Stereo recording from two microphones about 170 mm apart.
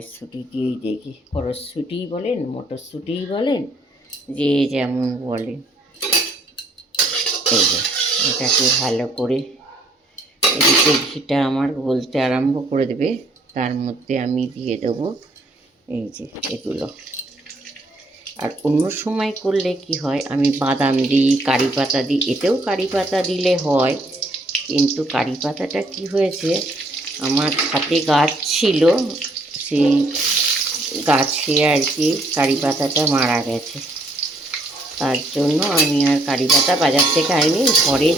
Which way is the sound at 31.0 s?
5° right (ahead or behind).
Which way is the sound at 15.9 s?
10° right (ahead or behind).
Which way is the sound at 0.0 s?
10° left (ahead or behind).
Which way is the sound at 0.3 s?
35° left (ahead or behind).